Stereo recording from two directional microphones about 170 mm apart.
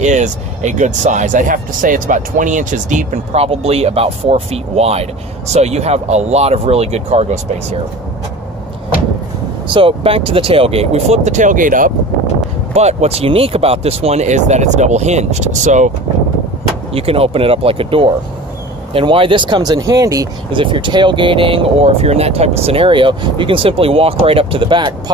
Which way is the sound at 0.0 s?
45° right (ahead or behind).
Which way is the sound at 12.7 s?
40° right (ahead or behind).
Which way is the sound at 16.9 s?
35° right (ahead or behind).